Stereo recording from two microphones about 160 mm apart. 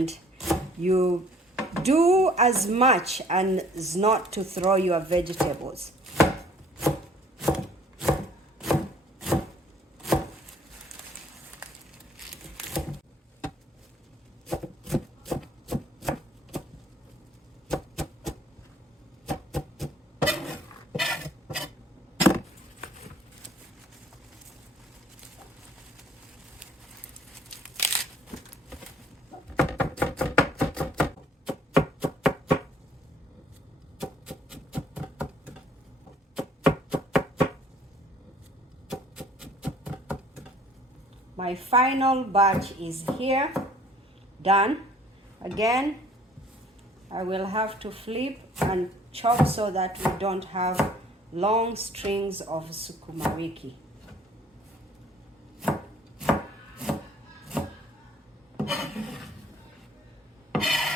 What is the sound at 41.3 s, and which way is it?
Speech, 40° right (ahead or behind).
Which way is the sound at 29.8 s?
10° left (ahead or behind).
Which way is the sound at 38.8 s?
5° right (ahead or behind).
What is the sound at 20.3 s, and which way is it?
Filing, centre (ahead or behind).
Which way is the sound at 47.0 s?
35° right (ahead or behind).